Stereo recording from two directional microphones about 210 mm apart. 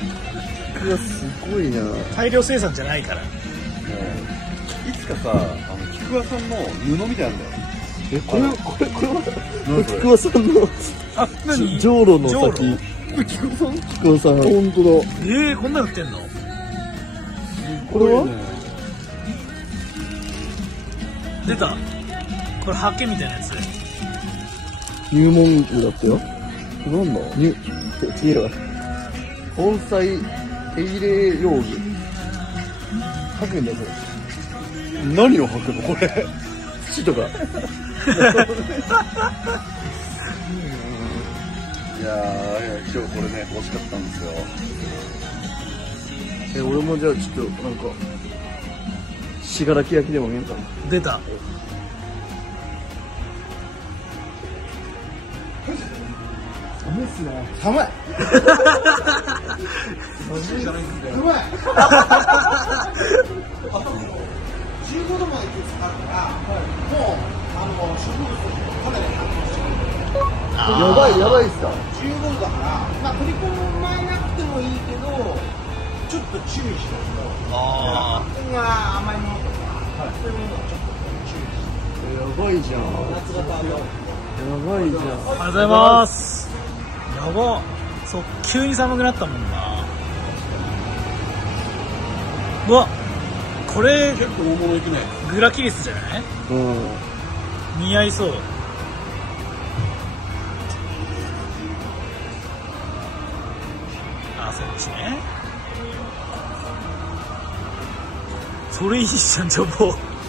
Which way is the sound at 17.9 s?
Centre (ahead or behind).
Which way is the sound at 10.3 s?
15° left (ahead or behind).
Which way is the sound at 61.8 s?
15° right (ahead or behind).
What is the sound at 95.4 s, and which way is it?
Speech, 5° right (ahead or behind).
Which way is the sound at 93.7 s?
10° right (ahead or behind).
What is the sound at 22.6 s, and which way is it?
Speech, 10° right (ahead or behind).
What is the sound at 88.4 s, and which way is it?
Speech, 10° right (ahead or behind).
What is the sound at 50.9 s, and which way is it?
Speech, 15° right (ahead or behind).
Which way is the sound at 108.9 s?
10° right (ahead or behind).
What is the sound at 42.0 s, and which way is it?
Speech, centre (ahead or behind).